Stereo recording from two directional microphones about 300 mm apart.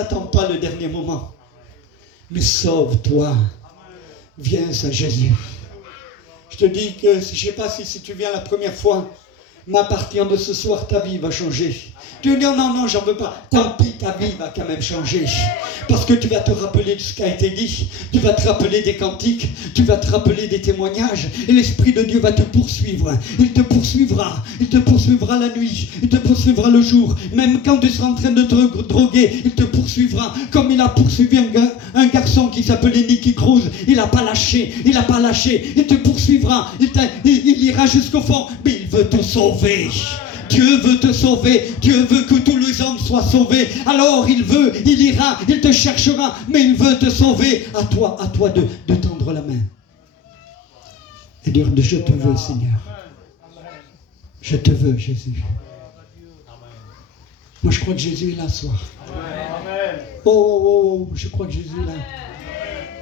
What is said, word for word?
N'attends pas le dernier moment. Mais sauve-toi. Viens à Jésus. Je te dis que, je ne sais pas si, si tu viens la première fois, mais à partir de ce soir, ta vie va changer. Tu vas dire non, non, j'en veux pas. Tant pis, ta vie va quand même changer. Parce que tu vas te rappeler de ce qui a été dit. Tu vas te rappeler des cantiques. Tu vas te rappeler des témoignages. Et l'Esprit de Dieu va te poursuivre. Il te poursuivra. Il te poursuivra la nuit. Il te poursuivra le jour. Même quand tu seras en train de te droguer, il te poursuivra. Comme il a poursuivi un, gars, un garçon qui s'appelait Nicky Cruz. Il n'a pas lâché. Il n'a pas lâché. Il te poursuivra. Il, il, il ira jusqu'au fond. Mais il veut te sauver. Dieu veut te sauver. Dieu veut que tous les hommes soient sauvés. Alors il veut, il ira, il te cherchera, mais il veut te sauver. À toi, à toi de, de tendre la main. Et dire, je te veux, Seigneur. Je te veux, Jésus. Moi, je crois que Jésus est là ce soir. Oh, oh, oh, je crois que Jésus est là.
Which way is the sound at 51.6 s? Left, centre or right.
Left.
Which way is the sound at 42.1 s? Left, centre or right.
Left.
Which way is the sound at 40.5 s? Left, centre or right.
Left.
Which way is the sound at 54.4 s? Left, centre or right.
Left.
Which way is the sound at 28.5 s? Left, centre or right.
Left.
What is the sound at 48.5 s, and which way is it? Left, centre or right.
Beatboxing, left.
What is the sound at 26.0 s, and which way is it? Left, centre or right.
Speech, left.